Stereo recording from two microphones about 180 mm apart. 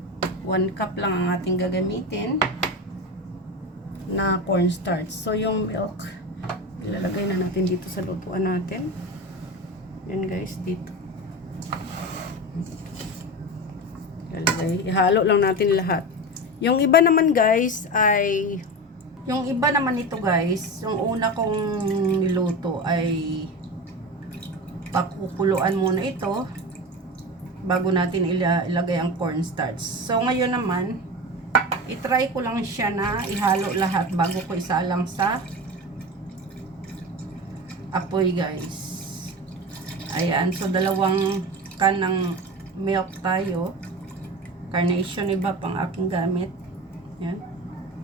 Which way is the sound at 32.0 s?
20° right (ahead or behind).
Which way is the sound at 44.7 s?
30° right (ahead or behind).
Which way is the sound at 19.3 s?
15° right (ahead or behind).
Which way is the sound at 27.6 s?
25° right (ahead or behind).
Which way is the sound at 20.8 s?
20° right (ahead or behind).